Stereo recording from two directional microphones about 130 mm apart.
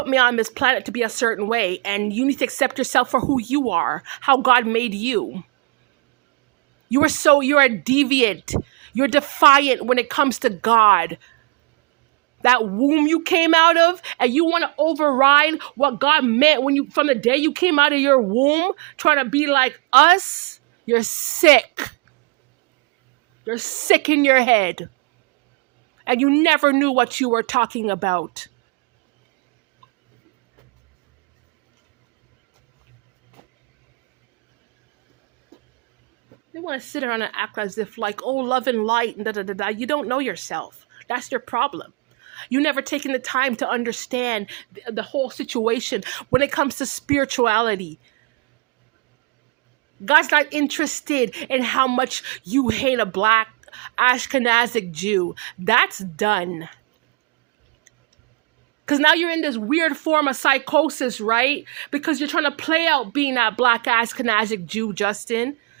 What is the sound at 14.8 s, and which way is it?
Speech, 45° right (ahead or behind).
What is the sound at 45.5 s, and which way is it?
Speech, 55° right (ahead or behind).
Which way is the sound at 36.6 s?
25° right (ahead or behind).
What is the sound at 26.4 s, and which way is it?
Speech, 60° right (ahead or behind).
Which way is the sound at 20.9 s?
90° right.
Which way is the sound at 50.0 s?
45° right (ahead or behind).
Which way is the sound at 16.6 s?
45° right (ahead or behind).